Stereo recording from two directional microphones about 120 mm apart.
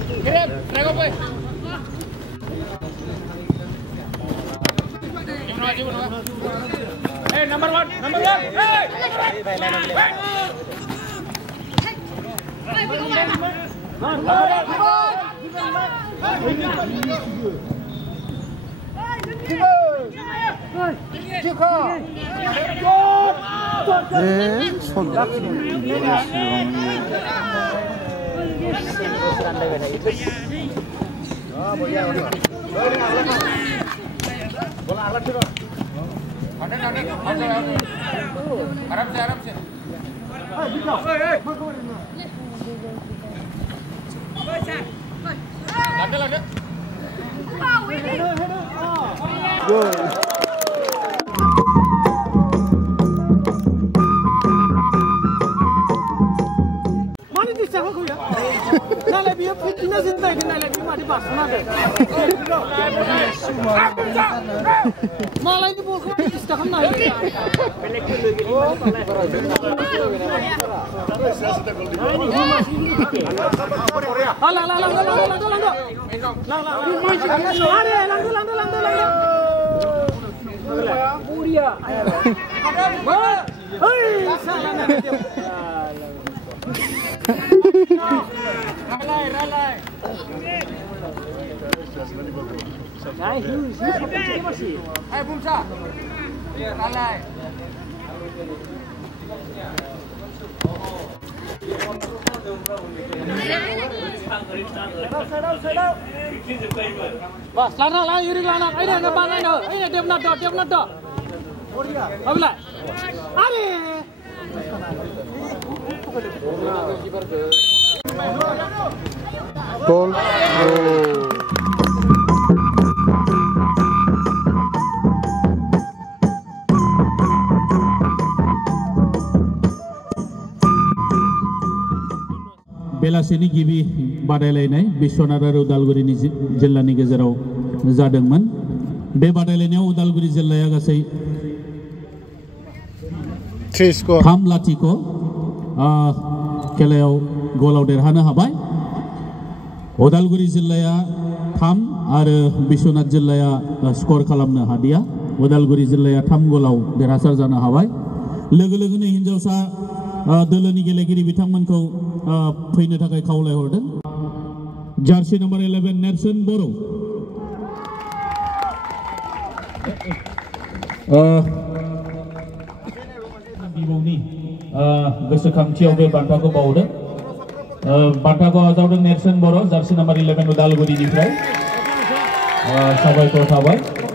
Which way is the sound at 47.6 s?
15° right (ahead or behind).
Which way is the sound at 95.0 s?
30° right (ahead or behind).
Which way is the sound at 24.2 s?
30° right (ahead or behind).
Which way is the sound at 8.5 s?
30° right (ahead or behind).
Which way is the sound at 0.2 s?
40° right (ahead or behind).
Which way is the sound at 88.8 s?
35° right (ahead or behind).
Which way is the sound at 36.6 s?
35° right (ahead or behind).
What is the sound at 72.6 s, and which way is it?
Speech, 35° right (ahead or behind).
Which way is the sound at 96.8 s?
30° right (ahead or behind).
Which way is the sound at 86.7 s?
40° right (ahead or behind).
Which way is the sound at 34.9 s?
35° left (ahead or behind).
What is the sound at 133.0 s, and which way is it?
A man's voice, 5° right (ahead or behind).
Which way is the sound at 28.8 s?
30° left (ahead or behind).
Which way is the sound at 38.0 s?
5° right (ahead or behind).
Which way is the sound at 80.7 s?
35° right (ahead or behind).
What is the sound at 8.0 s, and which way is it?
Chatter, 35° right (ahead or behind).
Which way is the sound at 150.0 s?
5° left (ahead or behind).